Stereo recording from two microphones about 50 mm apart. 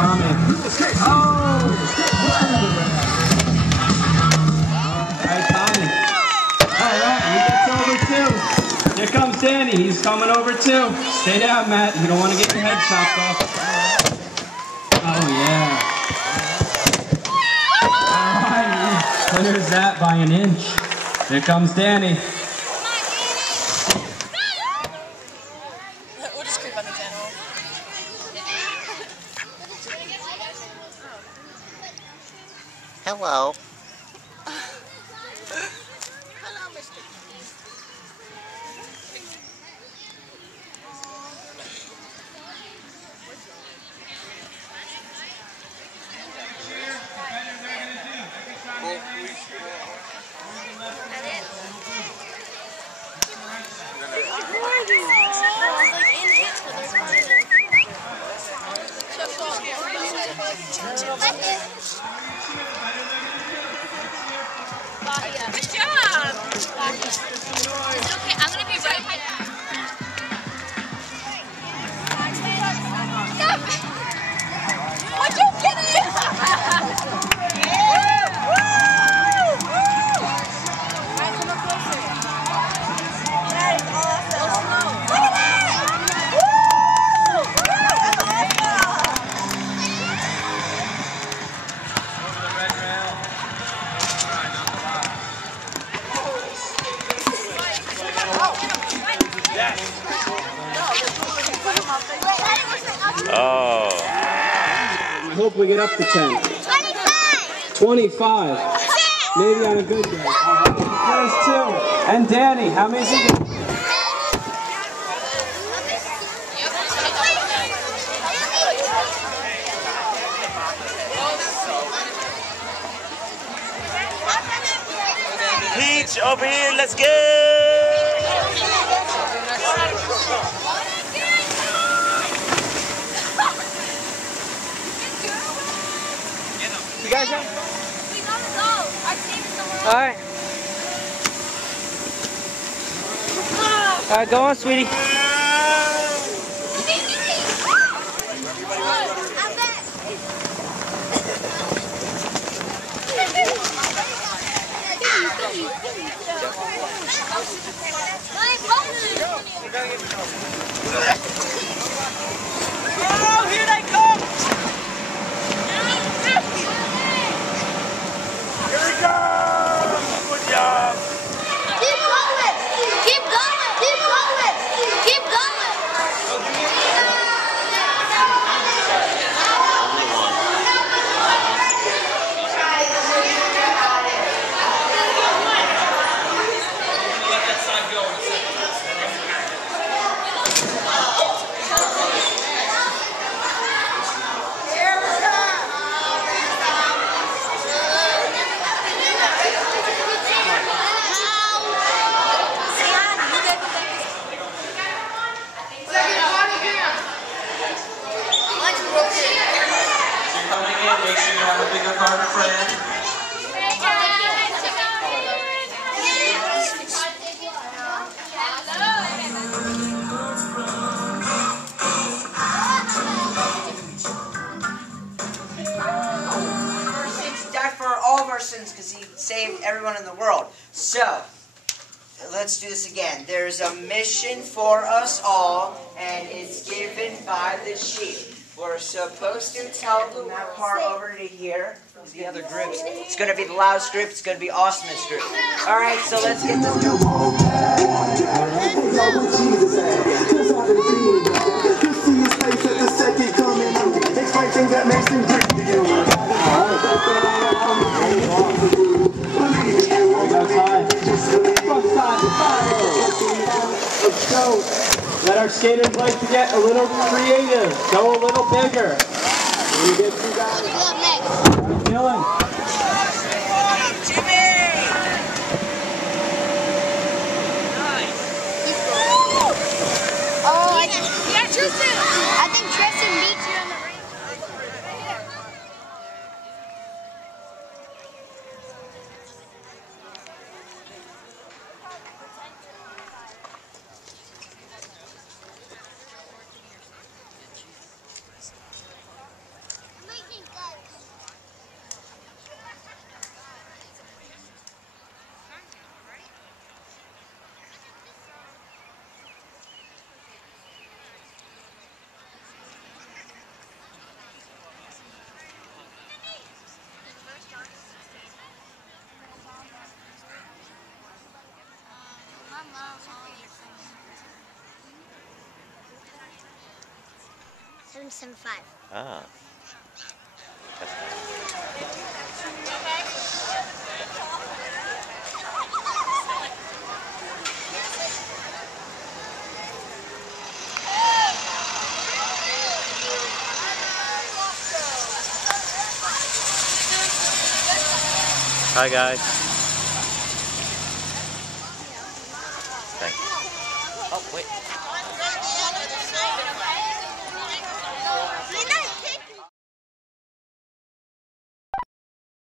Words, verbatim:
Here comes Danny. He's coming over too. Stay down, Matt. You don't want to get your head chopped off. Oh, yeah. All right. Clears that by an inch. Here comes Danny. We'll just creep on the channel. Hello. Hello, Mister Good job! Is it okay? I'm gonna be right back. Would you get it? Woo! Woo! Guys, come up closer. That is awesome. Look at that! Woo! That's awesome! Over the red rail. Oh. I hope we get up to ten. twenty-five. twenty-five. Maybe on a good day. There's two. And Danny, how many is he getting? Peach, over here, let's go! You guys go? We gotta go. Our team is somewhere else. Alright. Alright, go on, sweetie. I'm back. Oh, here they come! Here we go! Good job! Keep going! Keep going! Keep going! Keep going! Let that side go. Make sure you have a bigger card friend. He died for all of our sins because he saved everyone in the world. So, let's do this again. There's a mission for us all, and it's given by the sheep. We're supposed to tell them that part over to here. The other groups. It's going to be the loudest group. It's going to be awesomest group. All right, so let's get this going. Let's go. Let our skaters like to get a little creative. Go a little bigger. You get two guys. Dylan. Jimmy. Nice. Oh, I think yeah, Tristan. I think Tristan beats you on the range. seven seven five. Ah. That's Hi guys. Thanks. Oh wait.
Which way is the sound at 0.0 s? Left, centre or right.
Left.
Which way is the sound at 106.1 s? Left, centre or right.
Right.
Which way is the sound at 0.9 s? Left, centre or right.
Left.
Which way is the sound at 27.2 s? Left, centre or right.
Right.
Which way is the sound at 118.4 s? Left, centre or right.
Centre.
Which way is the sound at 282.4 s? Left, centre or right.
Left.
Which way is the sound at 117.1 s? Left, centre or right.
Centre.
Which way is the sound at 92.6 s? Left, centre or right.
Left.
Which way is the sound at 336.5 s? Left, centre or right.
Right.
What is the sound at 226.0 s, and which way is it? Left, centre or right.
Music, right.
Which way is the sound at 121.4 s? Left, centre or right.
Right.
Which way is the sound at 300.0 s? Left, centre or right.
Centre.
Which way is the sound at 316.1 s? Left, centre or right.
Left.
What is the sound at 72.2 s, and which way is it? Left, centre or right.
Music, left.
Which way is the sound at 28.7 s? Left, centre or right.
Centre.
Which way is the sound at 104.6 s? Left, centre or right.
Centre.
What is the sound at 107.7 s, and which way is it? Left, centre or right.
A man's voice, right.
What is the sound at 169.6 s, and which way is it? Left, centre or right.
Boat, left.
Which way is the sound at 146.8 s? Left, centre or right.
Centre.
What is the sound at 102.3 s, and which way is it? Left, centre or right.
Run, right.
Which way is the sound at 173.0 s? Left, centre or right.
Centre.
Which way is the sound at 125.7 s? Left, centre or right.
Centre.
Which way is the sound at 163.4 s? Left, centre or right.
Centre.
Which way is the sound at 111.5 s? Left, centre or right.
Right.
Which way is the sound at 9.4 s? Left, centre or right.
Left.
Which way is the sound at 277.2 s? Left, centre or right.
Right.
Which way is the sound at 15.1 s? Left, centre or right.
Left.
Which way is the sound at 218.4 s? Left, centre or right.
Left.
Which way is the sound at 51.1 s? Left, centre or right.
Centre.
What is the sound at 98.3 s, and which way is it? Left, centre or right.
Run, right.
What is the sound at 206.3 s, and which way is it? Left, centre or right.
Chatter, centre.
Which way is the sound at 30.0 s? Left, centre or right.
Right.